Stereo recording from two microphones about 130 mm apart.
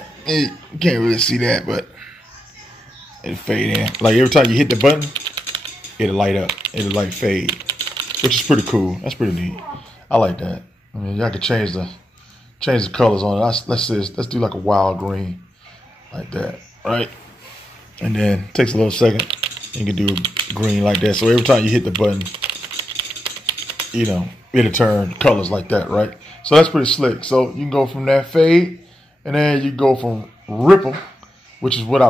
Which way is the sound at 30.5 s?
5° right (ahead or behind).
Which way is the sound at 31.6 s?
5° left (ahead or behind).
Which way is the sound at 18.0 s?
5° left (ahead or behind).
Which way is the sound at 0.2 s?
5° left (ahead or behind).